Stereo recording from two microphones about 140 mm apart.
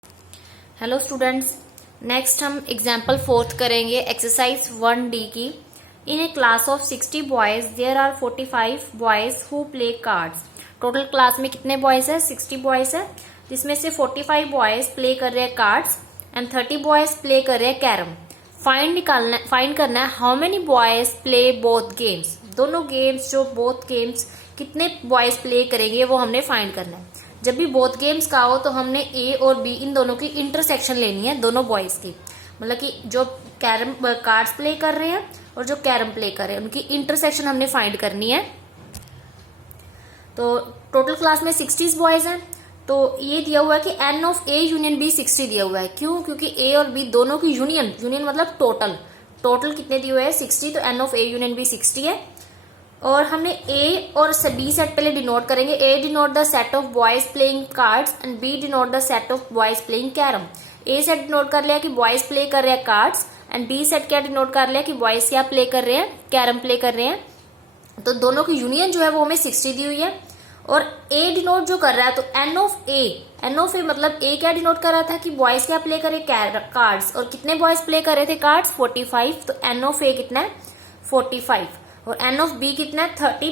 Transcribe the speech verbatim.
Hello students, next हम example fourth करेंगे exercise one D की। इन ए class of sixty boys there are forty five boys who play cards. Total class में कितने boys है? Sixty boys है, जिसमें से फोर्टी फाइव बॉयज प्ले कर रहे हैं cards and thirty boys play कर रहे हैं कैरम। फाइंड निकालना फाइंड करना है how many boys play both games. दोनों गेम्स जो बोथ गेम्स कितने बॉयज प्ले करेंगे वो हमने फाइंड करना है। जब भी बोथ गेम्स का हो तो हमने ए और बी इन दोनों की इंटरसेक्शन लेनी है, दोनों बॉयज की, मतलब कि जो कैरम कार्ड्स प्ले कर रहे हैं और जो कैरम प्ले कर रहे हैं उनकी इंटरसेक्शन हमने फाइंड करनी है। तो टोटल क्लास में सिक्सटी बॉयज हैं, तो ये दिया हुआ है कि N of A union B sixty दिया हुआ है। क्यों? क्योंकि ए और बी दोनों की यूनियन यूनियन मतलब टोटल टोटल कितने दिए हुए हैं? सिक्सटी। तो N of A union B sixty है। और हमने ए और बी सेट पहले डिनोट करेंगे। ए denote the set of boys playing cards and B denote the set of boys playing carrom. A set denote कर लिया कि बॉयज प्ले कर रहे हैं कार्ड्स एंड बी सेट क्या डिनोट कर लिया कि बॉयज क्या प्ले कर रहे हैं? कैरम प्ले कर रहे हैं। तो दोनों की यूनियन जो है वो हमें सिक्सटी दी हुई है। और ए डिनोट जो कर रहा है तो N of A N of ए मतलब ए क्या डिनोट कर रहा था कि बॉयज क्या प्ले करे? कार्ड्स। और कितने बॉयज प्ले कर रहे थे कार्ड्स? Forty five. तो एन ऑफ ए कितना है? Forty five. और एन ऑफ बी कितना है? थर्टी।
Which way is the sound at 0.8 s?
10° right (ahead or behind).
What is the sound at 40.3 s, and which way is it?
A woman's voice, 20° right (ahead or behind).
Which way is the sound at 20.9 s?
15° right (ahead or behind).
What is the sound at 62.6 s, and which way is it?
A woman's voice, 15° right (ahead or behind).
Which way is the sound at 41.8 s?
20° right (ahead or behind).